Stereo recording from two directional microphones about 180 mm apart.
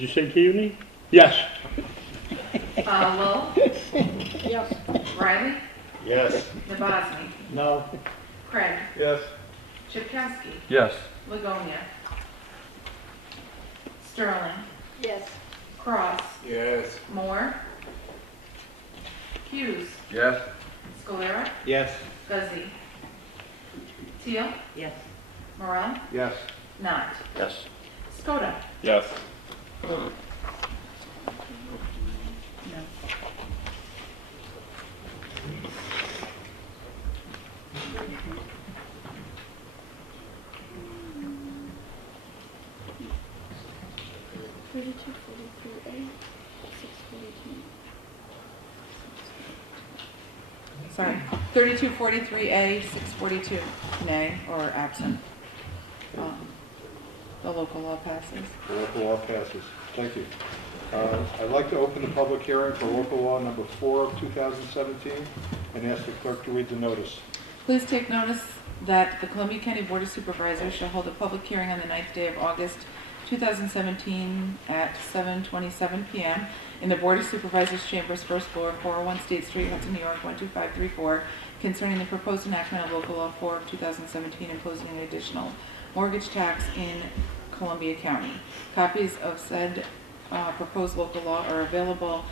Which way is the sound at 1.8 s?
40° left (ahead or behind).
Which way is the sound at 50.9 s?
30° left (ahead or behind).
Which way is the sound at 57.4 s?
30° left (ahead or behind).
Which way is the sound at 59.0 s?
40° left (ahead or behind).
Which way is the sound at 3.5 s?
40° left (ahead or behind).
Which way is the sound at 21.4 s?
35° left (ahead or behind).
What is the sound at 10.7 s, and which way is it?
Speech, centre (ahead or behind).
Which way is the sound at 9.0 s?
20° left (ahead or behind).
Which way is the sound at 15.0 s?
35° left (ahead or behind).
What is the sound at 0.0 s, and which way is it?
Speech, 45° left (ahead or behind).